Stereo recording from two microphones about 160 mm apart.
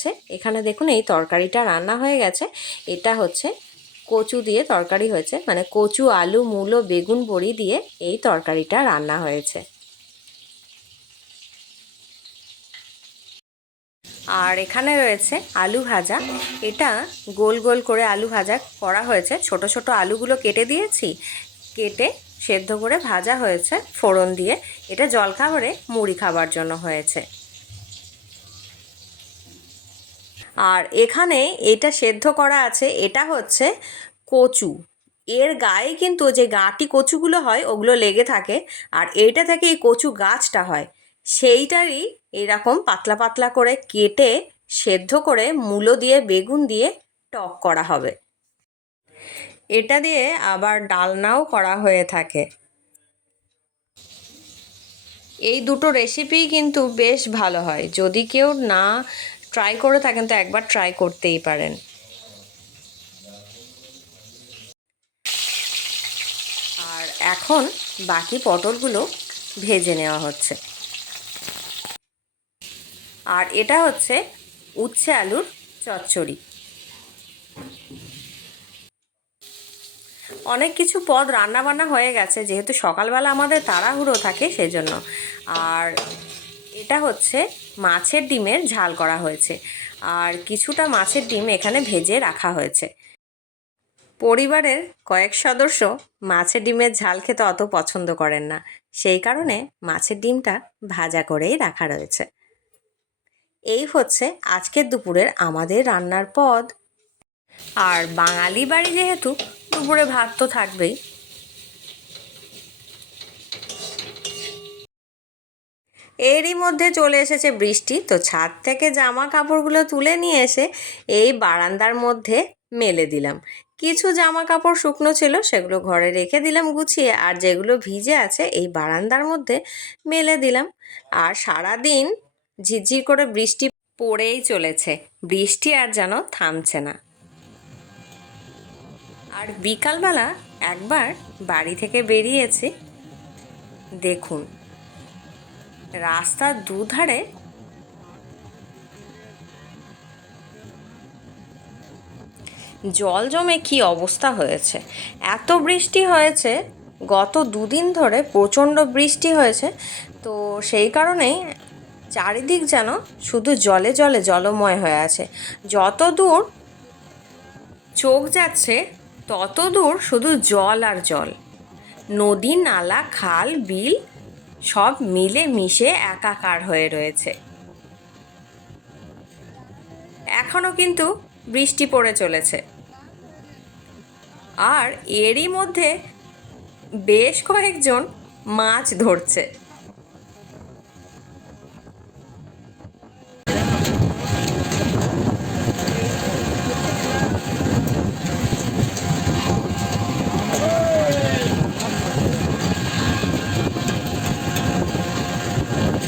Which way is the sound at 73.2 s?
25° left (ahead or behind).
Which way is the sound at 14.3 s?
15° left (ahead or behind).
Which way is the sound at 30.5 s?
30° left (ahead or behind).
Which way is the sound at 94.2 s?
25° left (ahead or behind).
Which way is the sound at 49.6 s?
35° left (ahead or behind).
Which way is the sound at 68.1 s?
30° left (ahead or behind).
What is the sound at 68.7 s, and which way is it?
Speech, 25° left (ahead or behind).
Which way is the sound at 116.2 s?
20° left (ahead or behind).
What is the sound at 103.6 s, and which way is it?
Speech, 35° left (ahead or behind).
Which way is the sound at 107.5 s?
15° left (ahead or behind).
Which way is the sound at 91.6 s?
25° left (ahead or behind).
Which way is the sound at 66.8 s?
25° left (ahead or behind).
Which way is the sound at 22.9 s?
25° left (ahead or behind).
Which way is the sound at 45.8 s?
30° left (ahead or behind).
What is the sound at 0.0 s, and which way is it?
Speech, 30° left (ahead or behind).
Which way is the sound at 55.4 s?
25° left (ahead or behind).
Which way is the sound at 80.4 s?
25° left (ahead or behind).